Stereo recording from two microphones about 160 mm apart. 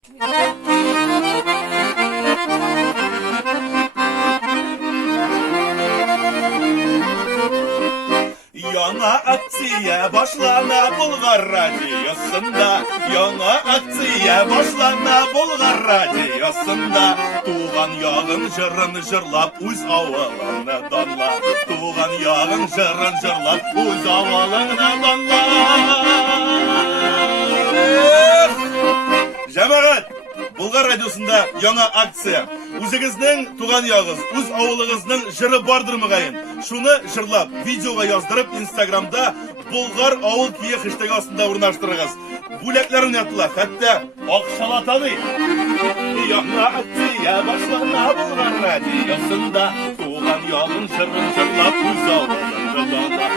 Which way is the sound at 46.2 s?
15° left (ahead or behind).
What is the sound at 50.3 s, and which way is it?
Music, 15° left (ahead or behind).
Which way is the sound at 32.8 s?
Centre (ahead or behind).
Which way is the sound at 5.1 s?
10° left (ahead or behind).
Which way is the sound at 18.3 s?
15° left (ahead or behind).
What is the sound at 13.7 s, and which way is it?
Music, 15° left (ahead or behind).